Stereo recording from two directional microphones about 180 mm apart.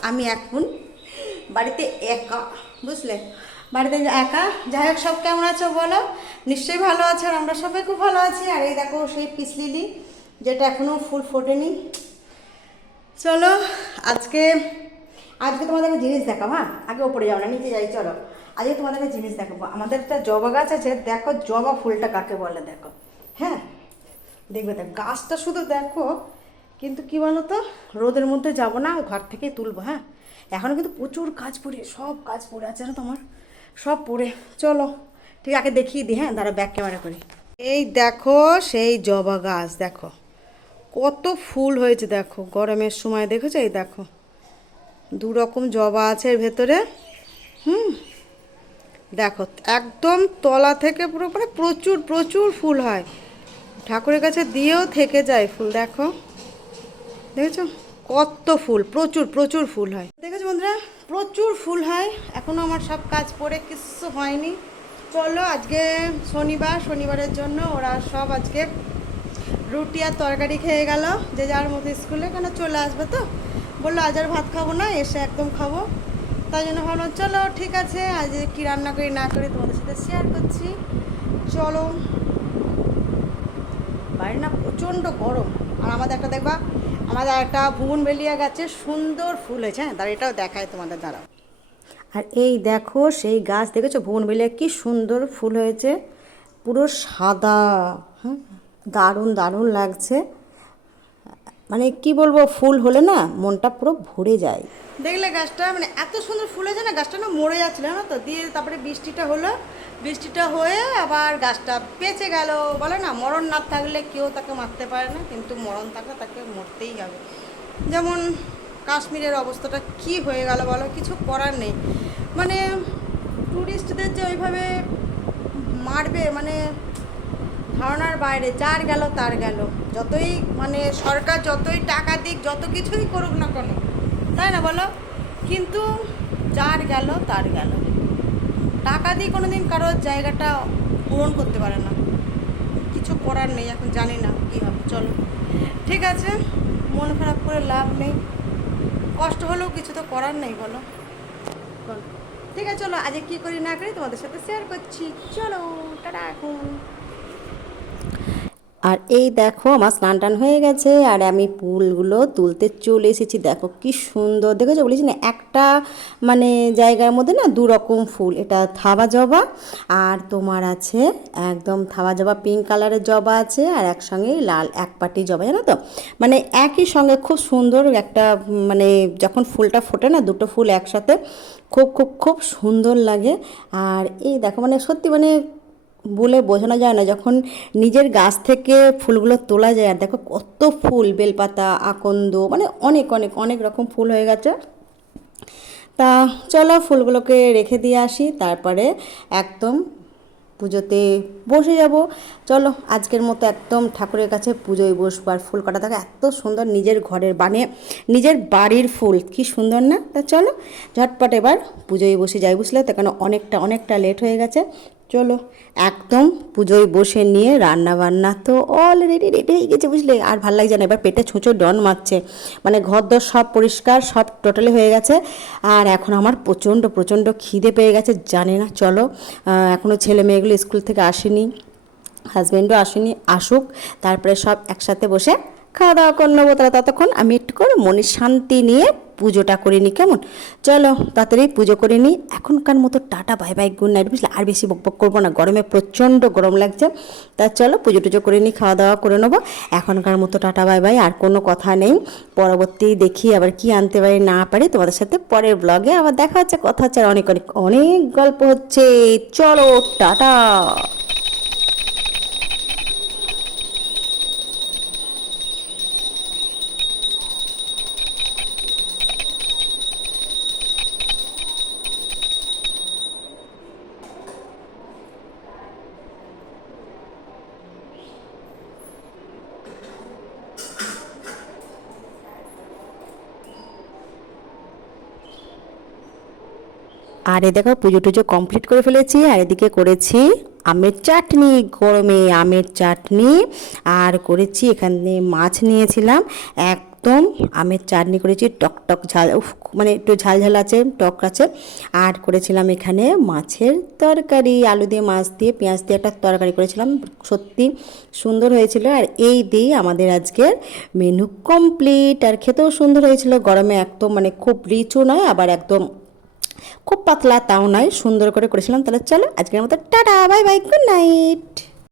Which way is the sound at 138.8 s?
5° right (ahead or behind).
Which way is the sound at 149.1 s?
5° right (ahead or behind).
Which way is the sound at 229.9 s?
40° right (ahead or behind).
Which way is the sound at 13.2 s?
Centre (ahead or behind).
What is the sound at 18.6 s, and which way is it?
A woman's voice, 20° left (ahead or behind).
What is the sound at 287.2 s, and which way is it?
Speech, 65° right (ahead or behind).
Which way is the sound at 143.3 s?
5° right (ahead or behind).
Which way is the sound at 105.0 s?
10° right (ahead or behind).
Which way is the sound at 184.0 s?
25° right (ahead or behind).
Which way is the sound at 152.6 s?
Centre (ahead or behind).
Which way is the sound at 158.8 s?
50° right (ahead or behind).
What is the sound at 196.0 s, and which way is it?
Speech, 35° right (ahead or behind).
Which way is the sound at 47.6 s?
5° left (ahead or behind).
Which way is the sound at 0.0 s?
Centre (ahead or behind).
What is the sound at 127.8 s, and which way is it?
Speech, centre (ahead or behind).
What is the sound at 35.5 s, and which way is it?
Speech, 5° left (ahead or behind).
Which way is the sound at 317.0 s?
40° right (ahead or behind).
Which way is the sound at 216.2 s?
35° right (ahead or behind).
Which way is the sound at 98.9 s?
15° right (ahead or behind).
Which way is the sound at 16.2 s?
5° left (ahead or behind).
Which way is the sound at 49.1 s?
Centre (ahead or behind).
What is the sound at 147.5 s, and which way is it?
Speech, 10° right (ahead or behind).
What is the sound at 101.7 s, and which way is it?
Speech, 30° right (ahead or behind).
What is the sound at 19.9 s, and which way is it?
Speech, 10° left (ahead or behind).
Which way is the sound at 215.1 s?
45° right (ahead or behind).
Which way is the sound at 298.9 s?
45° right (ahead or behind).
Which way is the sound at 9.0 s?
15° right (ahead or behind).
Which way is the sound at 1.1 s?
10° right (ahead or behind).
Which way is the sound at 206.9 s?
30° right (ahead or behind).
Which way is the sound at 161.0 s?
25° right (ahead or behind).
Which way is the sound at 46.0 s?
Centre (ahead or behind).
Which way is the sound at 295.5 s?
55° right (ahead or behind).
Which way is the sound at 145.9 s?
5° right (ahead or behind).